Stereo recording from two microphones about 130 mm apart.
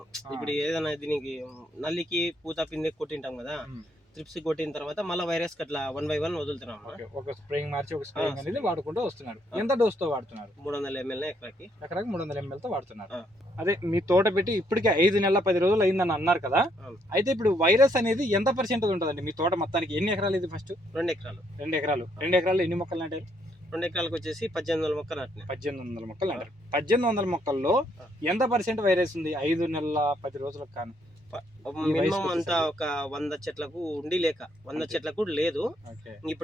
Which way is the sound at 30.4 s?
25° right (ahead or behind).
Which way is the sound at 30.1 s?
45° right (ahead or behind).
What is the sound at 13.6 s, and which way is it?
Speech, 20° right (ahead or behind).